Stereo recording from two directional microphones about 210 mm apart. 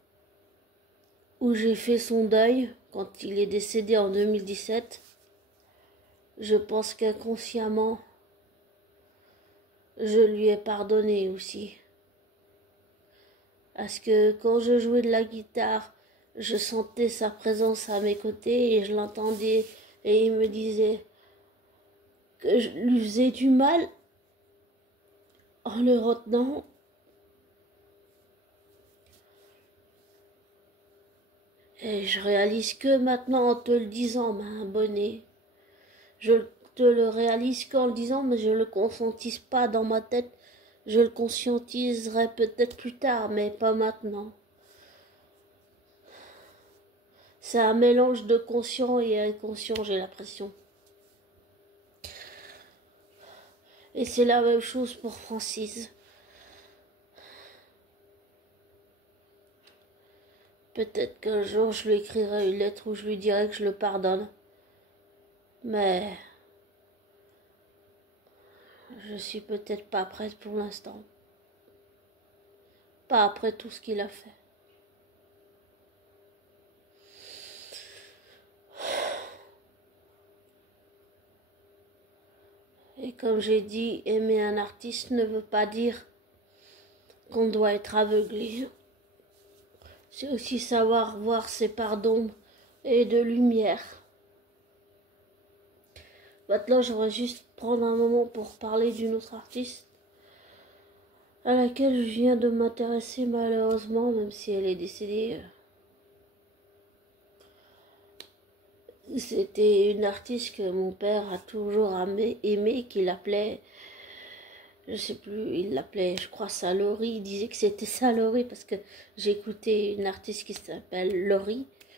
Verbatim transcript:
où j'ai fait son deuil quand il est décédé en deux mille dix-sept. Je pense qu'inconsciemment, je lui ai pardonné aussi. Parce que quand je jouais de la guitare, je sentais sa présence à mes côtés et je l'entendais et il me disait que je lui faisais du mal en le retenant. Et je réalise que maintenant en te le disant, ben, Bonnet, je te le réalise qu'en le disant, mais je ne le conscientise pas dans ma tête. Je le conscientiserai peut-être plus tard, mais pas maintenant. C'est un mélange de conscient et inconscient, j'ai l'impression. Et c'est la même chose pour Francis. Peut-être qu'un jour je lui écrirai une lettre où je lui dirai que je le pardonne. Mais je suis peut-être pas prête pour l'instant. Pas après tout ce qu'il a fait. Et comme j'ai dit, aimer un artiste ne veut pas dire qu'on doit être aveuglé. C'est aussi savoir voir ses parts d'ombre et de lumière. Maintenant, j'aimerais juste prendre un moment pour parler d'une autre artiste à laquelle je viens de m'intéresser malheureusement, même si elle est décédée. C'était une artiste que mon père a toujours aimé, aimé qu'il appelait, je sais plus, il l'appelait, je crois, ça Laurie. Il disait que c'était ça Laurie parce que j'écoutais une artiste qui s'appelle Laurie.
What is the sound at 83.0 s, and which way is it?
Speech, 40° right (ahead or behind).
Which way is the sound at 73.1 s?
40° right (ahead or behind).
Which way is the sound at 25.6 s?
35° right (ahead or behind).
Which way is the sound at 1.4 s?
35° right (ahead or behind).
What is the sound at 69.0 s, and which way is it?
Speech, 40° right (ahead or behind).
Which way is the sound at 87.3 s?
40° right (ahead or behind).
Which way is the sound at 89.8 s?
35° right (ahead or behind).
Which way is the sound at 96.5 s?
35° right (ahead or behind).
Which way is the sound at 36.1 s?
40° right (ahead or behind).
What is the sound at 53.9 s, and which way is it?
A woman's voice, 35° right (ahead or behind).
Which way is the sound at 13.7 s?
40° right (ahead or behind).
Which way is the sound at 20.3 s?
35° right (ahead or behind).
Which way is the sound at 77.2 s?
35° right (ahead or behind).